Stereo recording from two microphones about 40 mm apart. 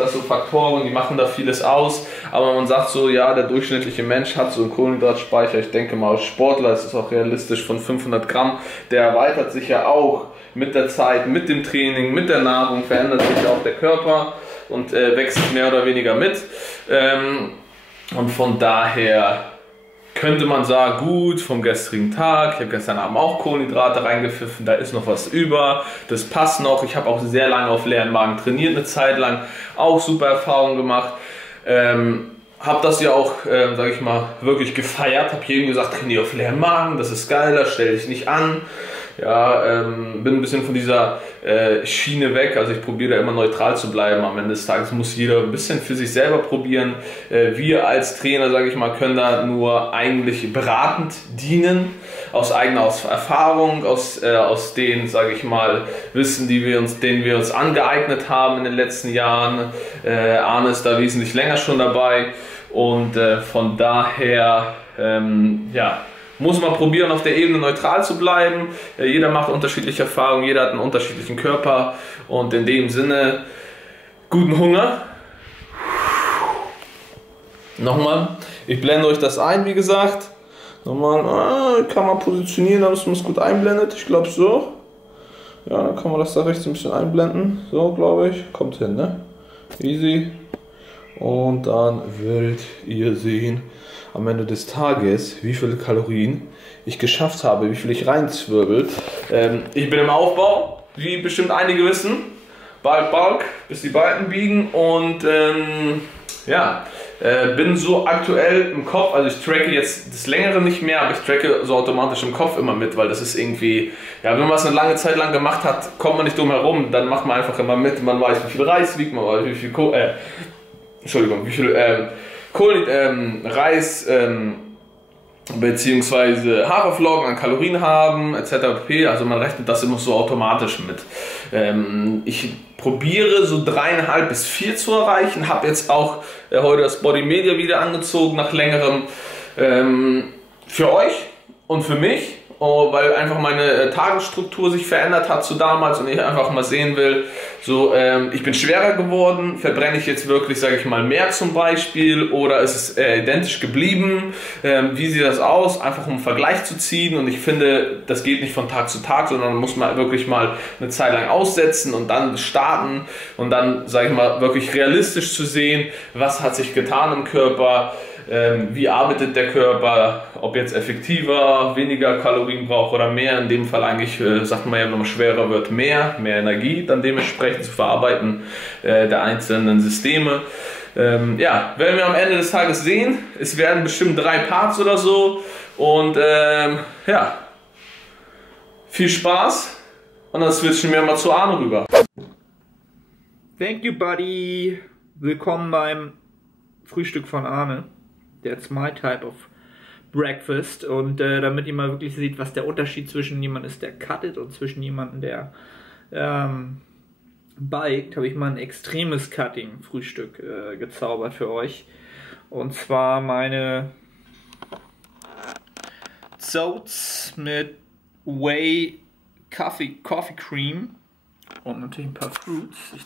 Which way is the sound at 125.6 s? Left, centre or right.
Centre.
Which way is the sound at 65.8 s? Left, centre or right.
Centre.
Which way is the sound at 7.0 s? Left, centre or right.
Centre.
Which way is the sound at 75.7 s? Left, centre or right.
Right.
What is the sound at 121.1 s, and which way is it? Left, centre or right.
Speech, centre.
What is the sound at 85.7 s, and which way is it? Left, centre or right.
A man's voice, centre.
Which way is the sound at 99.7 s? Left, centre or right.
Centre.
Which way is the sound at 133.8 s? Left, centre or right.
Centre.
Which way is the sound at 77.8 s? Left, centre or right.
Centre.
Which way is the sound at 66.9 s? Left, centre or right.
Centre.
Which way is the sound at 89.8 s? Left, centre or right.
Centre.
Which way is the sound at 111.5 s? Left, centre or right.
Centre.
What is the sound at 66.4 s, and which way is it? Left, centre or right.
Speech, centre.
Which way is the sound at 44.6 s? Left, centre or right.
Centre.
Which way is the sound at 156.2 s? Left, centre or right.
Centre.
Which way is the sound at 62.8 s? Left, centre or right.
Left.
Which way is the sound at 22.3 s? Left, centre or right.
Centre.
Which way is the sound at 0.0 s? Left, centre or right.
Centre.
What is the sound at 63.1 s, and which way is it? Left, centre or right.
Speech, centre.